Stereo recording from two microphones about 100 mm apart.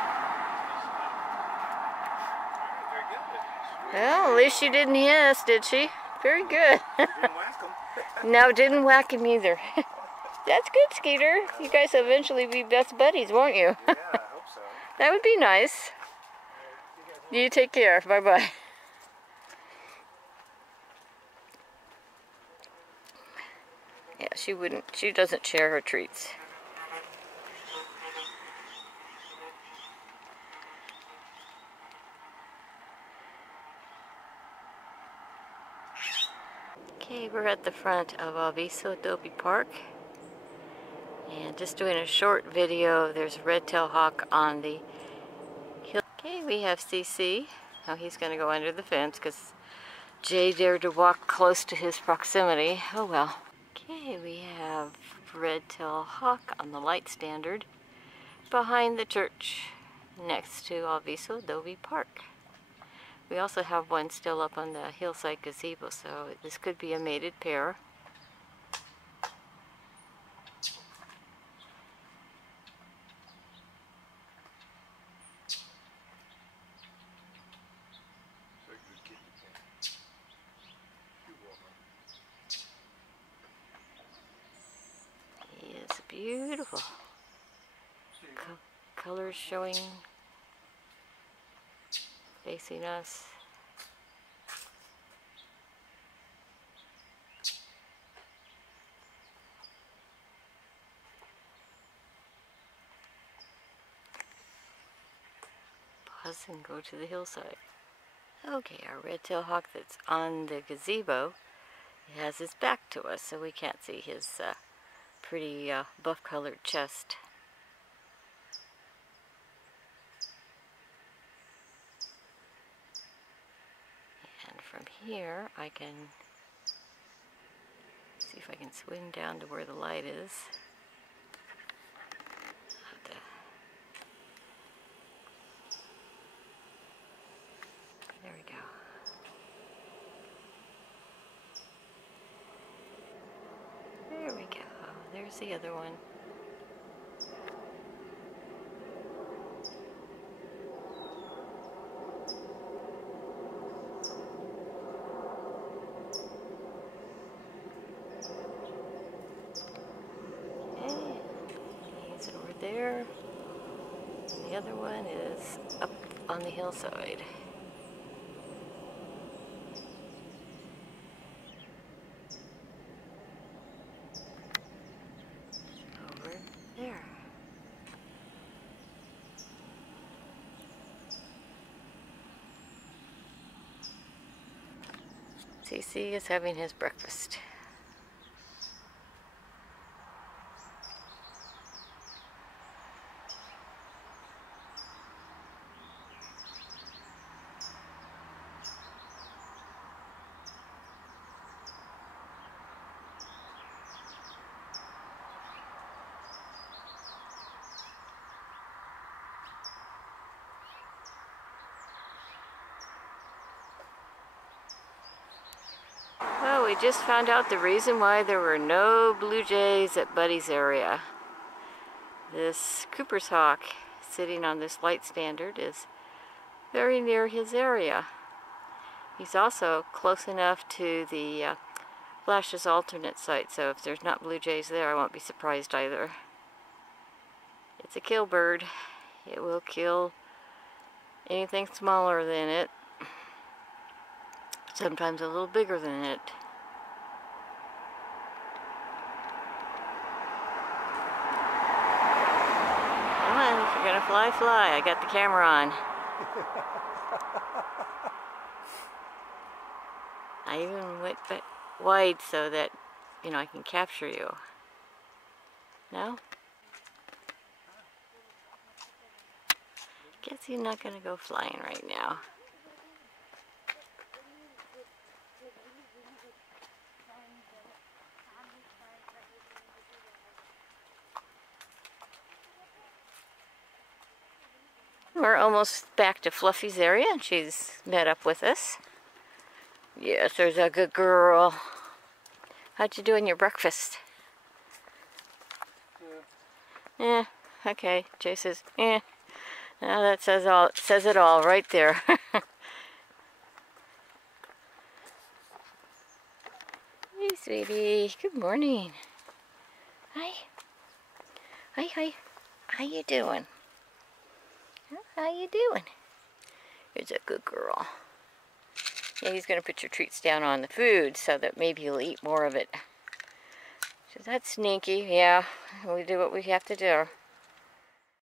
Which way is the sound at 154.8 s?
30° left (ahead or behind).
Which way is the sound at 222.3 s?
Centre (ahead or behind).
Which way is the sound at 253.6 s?
15° right (ahead or behind).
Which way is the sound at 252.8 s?
15° left (ahead or behind).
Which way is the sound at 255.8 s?
20° right (ahead or behind).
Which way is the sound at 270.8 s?
5° left (ahead or behind).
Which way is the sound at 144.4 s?
Centre (ahead or behind).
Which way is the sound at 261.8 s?
Centre (ahead or behind).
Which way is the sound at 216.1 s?
5° left (ahead or behind).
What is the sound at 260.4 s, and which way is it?
Speech, centre (ahead or behind).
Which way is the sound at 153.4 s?
30° left (ahead or behind).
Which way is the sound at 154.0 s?
15° left (ahead or behind).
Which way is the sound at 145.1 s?
Centre (ahead or behind).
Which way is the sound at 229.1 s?
Centre (ahead or behind).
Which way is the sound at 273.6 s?
30° left (ahead or behind).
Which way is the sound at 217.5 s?
5° left (ahead or behind).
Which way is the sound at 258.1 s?
20° right (ahead or behind).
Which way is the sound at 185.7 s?
Centre (ahead or behind).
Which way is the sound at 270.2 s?
Centre (ahead or behind).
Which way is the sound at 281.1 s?
10° right (ahead or behind).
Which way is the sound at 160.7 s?
Centre (ahead or behind).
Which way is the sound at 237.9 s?
Centre (ahead or behind).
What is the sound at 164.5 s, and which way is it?
Speech, centre (ahead or behind).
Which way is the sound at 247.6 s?
40° left (ahead or behind).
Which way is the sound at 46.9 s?
Centre (ahead or behind).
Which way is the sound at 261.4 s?
20° right (ahead or behind).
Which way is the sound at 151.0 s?
30° left (ahead or behind).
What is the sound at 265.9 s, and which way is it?
Speech, 5° left (ahead or behind).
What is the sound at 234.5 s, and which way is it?
Speech, centre (ahead or behind).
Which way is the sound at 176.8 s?
Centre (ahead or behind).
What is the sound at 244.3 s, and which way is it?
Speech, centre (ahead or behind).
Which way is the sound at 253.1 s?
Centre (ahead or behind).